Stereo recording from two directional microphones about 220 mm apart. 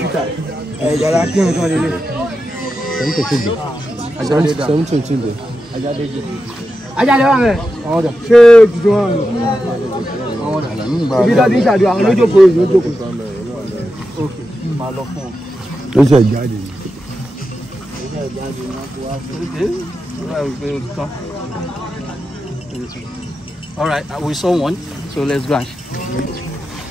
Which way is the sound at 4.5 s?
25° right (ahead or behind).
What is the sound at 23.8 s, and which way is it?
Speech, centre (ahead or behind).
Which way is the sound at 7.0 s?
5° right (ahead or behind).